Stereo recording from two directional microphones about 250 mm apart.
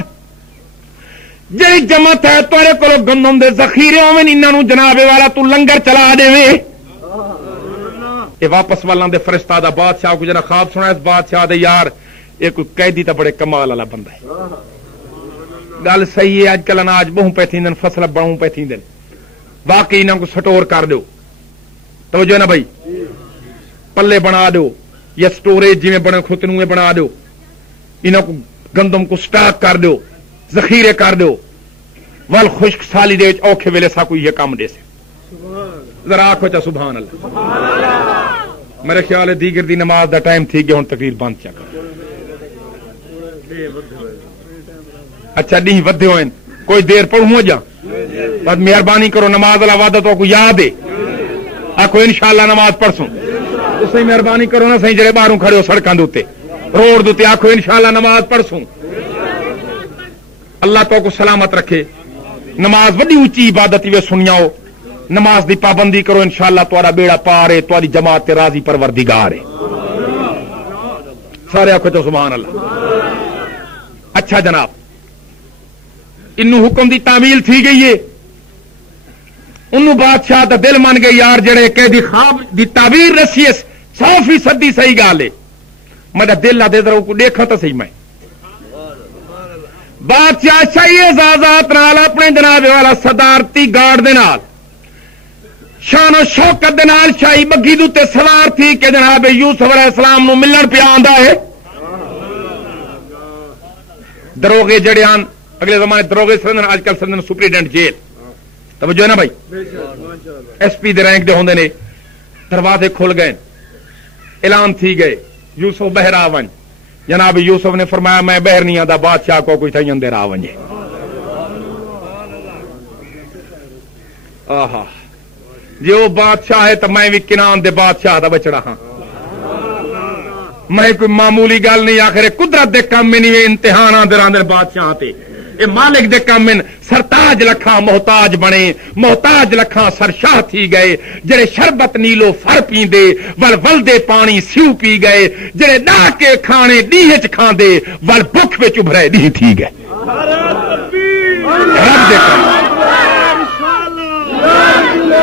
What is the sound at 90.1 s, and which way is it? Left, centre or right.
A man's voice, right.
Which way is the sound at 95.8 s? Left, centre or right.
Right.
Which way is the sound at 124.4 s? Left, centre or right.
Right.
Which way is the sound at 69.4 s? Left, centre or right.
Right.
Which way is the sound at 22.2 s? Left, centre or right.
Right.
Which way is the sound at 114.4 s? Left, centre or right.
Right.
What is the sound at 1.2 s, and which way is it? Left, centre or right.
A man's voice, right.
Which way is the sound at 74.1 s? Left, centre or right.
Right.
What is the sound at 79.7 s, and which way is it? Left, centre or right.
A man's voice, right.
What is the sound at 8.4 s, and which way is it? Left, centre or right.
A man's voice, right.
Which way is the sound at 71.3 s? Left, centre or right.
Right.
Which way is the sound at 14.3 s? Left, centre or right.
Right.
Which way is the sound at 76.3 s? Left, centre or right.
Right.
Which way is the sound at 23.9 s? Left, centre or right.
Right.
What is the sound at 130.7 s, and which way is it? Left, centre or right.
A man's voice, right.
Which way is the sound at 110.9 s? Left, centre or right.
Right.